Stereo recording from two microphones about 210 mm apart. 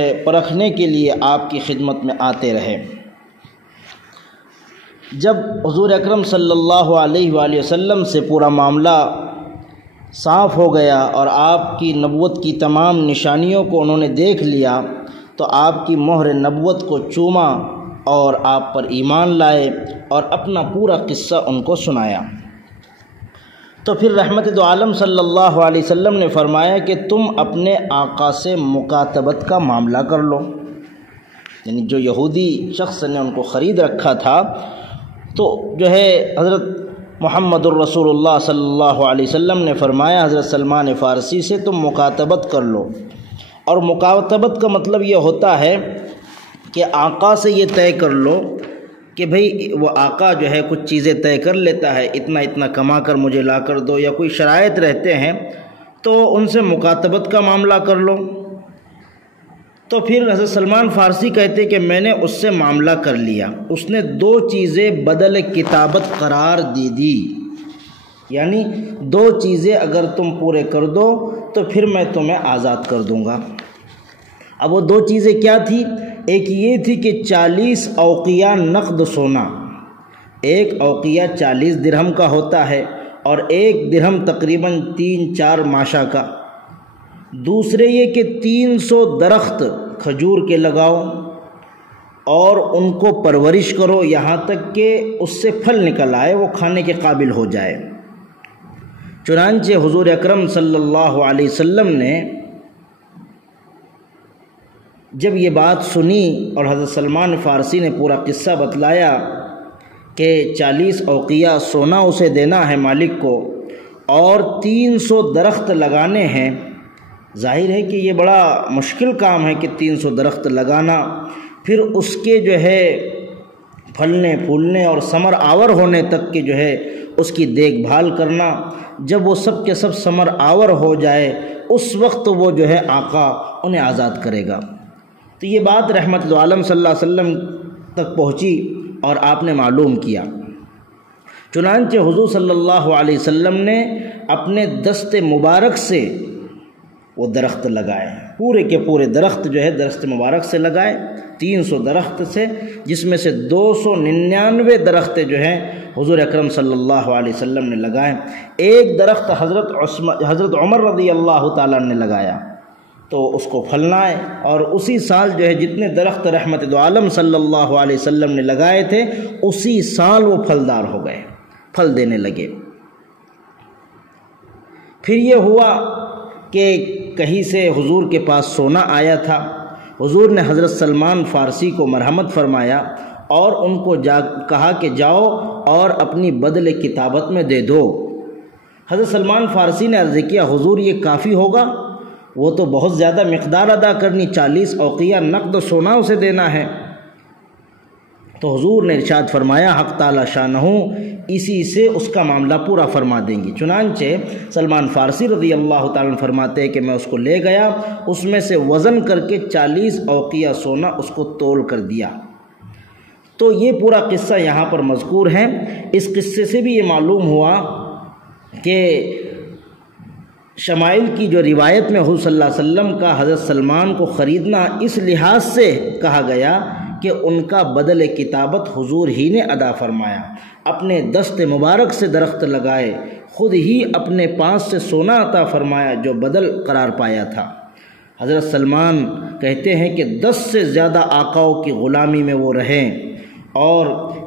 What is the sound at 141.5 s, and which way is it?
A man's voice, 45° right (ahead or behind).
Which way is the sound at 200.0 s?
45° right (ahead or behind).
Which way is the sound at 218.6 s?
45° right (ahead or behind).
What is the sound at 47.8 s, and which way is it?
Speech, 60° right (ahead or behind).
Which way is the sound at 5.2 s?
20° right (ahead or behind).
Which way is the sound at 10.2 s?
15° right (ahead or behind).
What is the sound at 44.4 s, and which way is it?
A man's voice, 20° right (ahead or behind).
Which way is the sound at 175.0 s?
45° right (ahead or behind).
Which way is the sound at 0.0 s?
25° right (ahead or behind).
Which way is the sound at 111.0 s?
45° right (ahead or behind).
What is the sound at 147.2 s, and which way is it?
Speech, 40° right (ahead or behind).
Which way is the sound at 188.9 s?
40° right (ahead or behind).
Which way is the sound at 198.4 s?
40° right (ahead or behind).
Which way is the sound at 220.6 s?
40° right (ahead or behind).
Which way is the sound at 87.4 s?
40° right (ahead or behind).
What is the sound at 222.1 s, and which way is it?
A man's voice, 45° right (ahead or behind).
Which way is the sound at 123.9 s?
40° right (ahead or behind).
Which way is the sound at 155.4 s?
45° right (ahead or behind).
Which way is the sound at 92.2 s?
40° right (ahead or behind).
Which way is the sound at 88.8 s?
45° right (ahead or behind).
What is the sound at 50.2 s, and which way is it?
A man's voice, 50° right (ahead or behind).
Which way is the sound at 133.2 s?
45° right (ahead or behind).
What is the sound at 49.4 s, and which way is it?
A man's voice, 25° right (ahead or behind).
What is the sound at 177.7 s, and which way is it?
A man's voice, 40° right (ahead or behind).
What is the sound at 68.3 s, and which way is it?
A man's voice, 40° right (ahead or behind).